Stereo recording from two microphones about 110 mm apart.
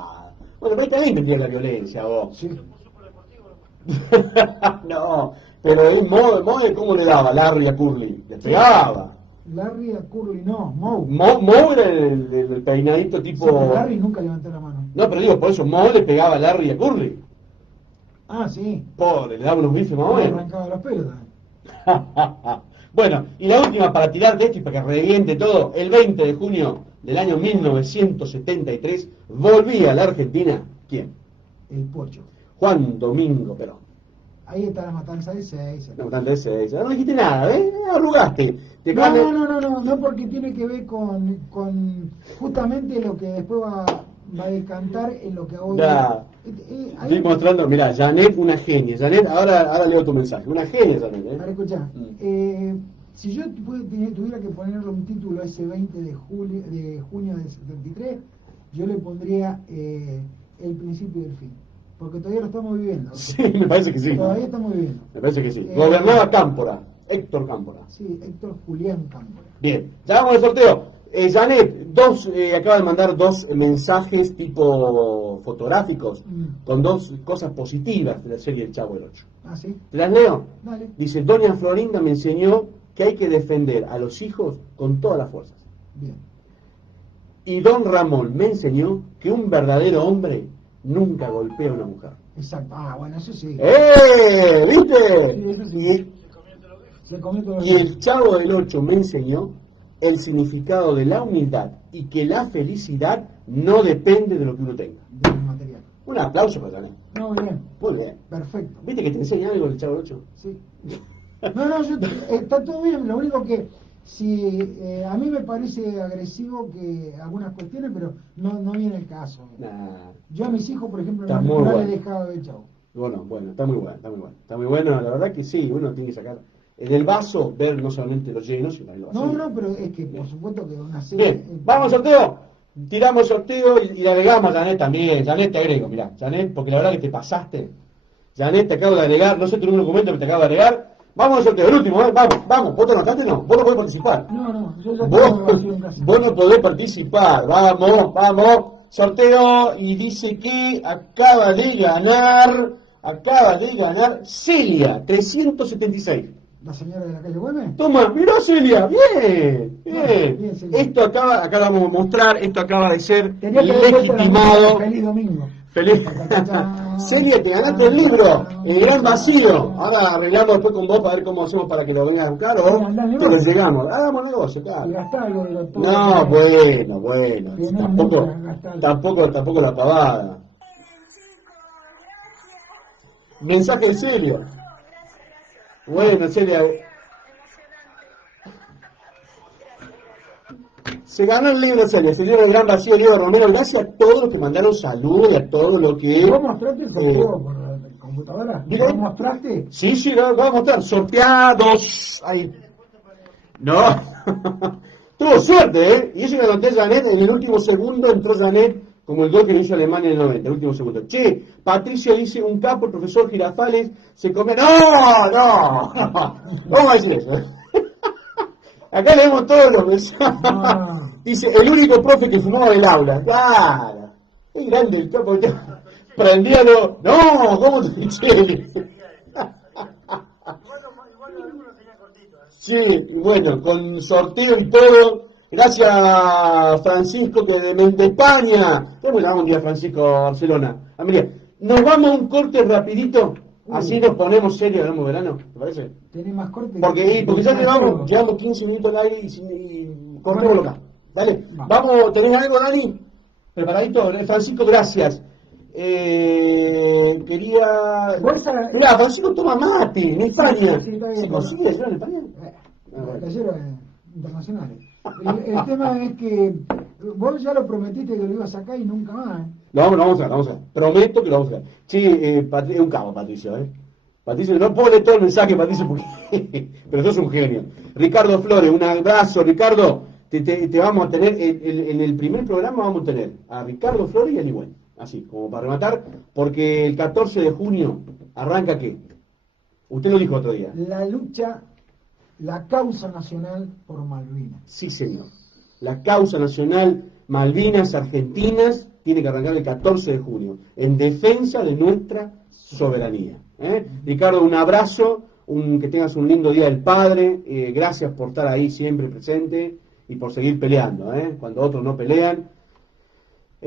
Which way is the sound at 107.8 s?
35° left (ahead or behind).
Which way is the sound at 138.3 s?
35° left (ahead or behind).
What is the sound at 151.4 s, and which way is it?
A woman's voice, 45° left (ahead or behind).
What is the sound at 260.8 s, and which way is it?
Speech, 15° left (ahead or behind).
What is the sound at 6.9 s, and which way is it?
A man's voice, 35° left (ahead or behind).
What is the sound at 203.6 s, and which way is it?
A man's voice, 25° left (ahead or behind).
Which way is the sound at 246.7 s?
35° left (ahead or behind).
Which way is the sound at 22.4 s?
45° left (ahead or behind).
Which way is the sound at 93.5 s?
35° left (ahead or behind).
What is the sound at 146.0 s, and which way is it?
A woman's voice, 40° left (ahead or behind).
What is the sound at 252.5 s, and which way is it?
Speech, 35° left (ahead or behind).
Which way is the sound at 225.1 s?
35° left (ahead or behind).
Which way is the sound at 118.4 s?
Centre (ahead or behind).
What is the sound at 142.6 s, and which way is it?
A woman's voice, 35° left (ahead or behind).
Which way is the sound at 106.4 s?
Centre (ahead or behind).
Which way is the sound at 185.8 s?
30° left (ahead or behind).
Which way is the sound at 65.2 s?
35° left (ahead or behind).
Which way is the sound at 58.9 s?
Centre (ahead or behind).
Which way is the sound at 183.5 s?
35° left (ahead or behind).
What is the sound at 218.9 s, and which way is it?
Speech, 35° left (ahead or behind).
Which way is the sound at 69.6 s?
35° left (ahead or behind).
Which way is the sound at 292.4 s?
15° right (ahead or behind).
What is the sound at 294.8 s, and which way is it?
A man's voice, 35° left (ahead or behind).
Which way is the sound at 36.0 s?
35° left (ahead or behind).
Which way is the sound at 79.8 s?
30° left (ahead or behind).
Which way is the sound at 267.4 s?
15° right (ahead or behind).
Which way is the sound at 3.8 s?
40° left (ahead or behind).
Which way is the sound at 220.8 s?
30° left (ahead or behind).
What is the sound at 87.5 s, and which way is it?
A man's voice, 35° left (ahead or behind).